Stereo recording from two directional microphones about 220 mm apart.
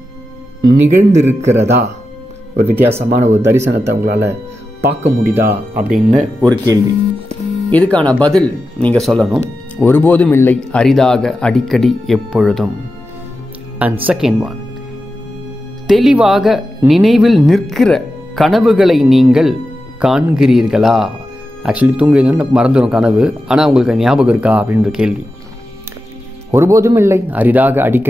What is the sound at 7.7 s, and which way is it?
Speech, 5° left (ahead or behind).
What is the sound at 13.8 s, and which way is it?
A man's voice, 5° right (ahead or behind).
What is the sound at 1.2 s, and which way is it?
A man's voice, 10° right (ahead or behind).